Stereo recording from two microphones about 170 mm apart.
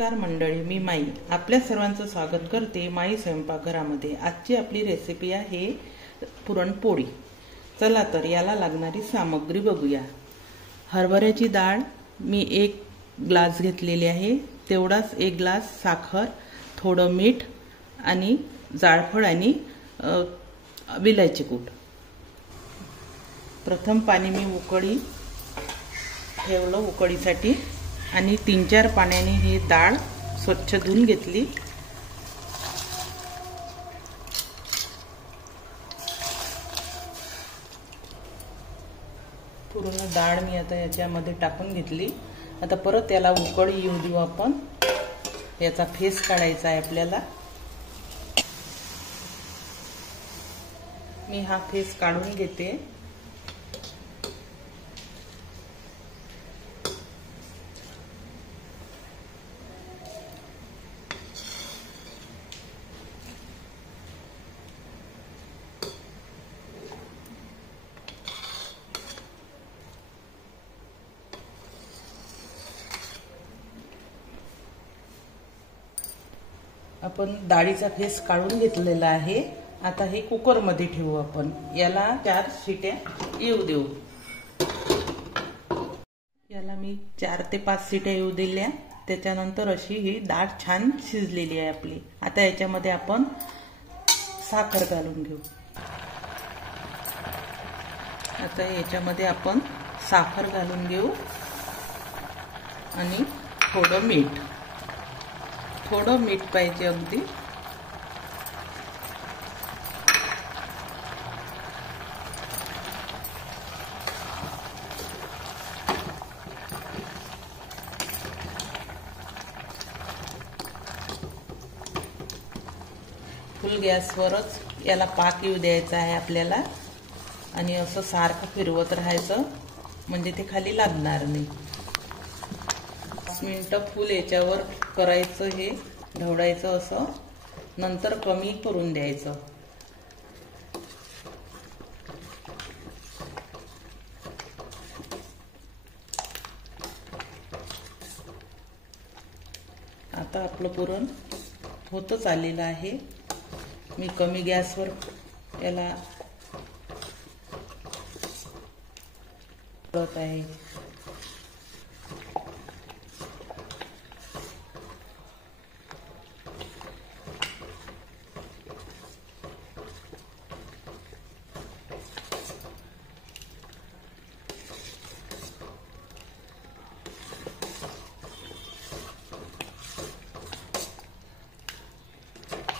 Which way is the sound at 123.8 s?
65° left (ahead or behind).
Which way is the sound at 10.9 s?
65° right (ahead or behind).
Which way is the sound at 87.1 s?
45° right (ahead or behind).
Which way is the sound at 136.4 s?
65° left (ahead or behind).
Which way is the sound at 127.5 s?
65° left (ahead or behind).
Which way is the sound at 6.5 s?
70° right (ahead or behind).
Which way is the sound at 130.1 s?
65° left (ahead or behind).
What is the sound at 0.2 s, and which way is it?
A woman's voice, 75° right (ahead or behind).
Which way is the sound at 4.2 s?
75° right (ahead or behind).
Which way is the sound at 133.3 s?
65° left (ahead or behind).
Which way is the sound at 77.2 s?
55° left (ahead or behind).